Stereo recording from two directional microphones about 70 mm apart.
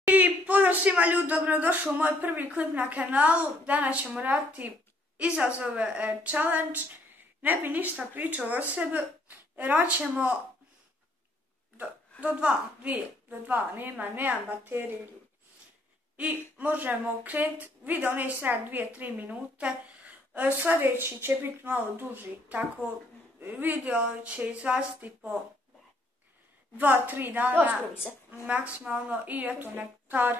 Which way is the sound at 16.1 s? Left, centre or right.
Right.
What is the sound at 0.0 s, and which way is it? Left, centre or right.
Speech, right.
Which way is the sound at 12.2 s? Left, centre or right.
Centre.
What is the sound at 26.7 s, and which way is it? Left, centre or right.
Speech, right.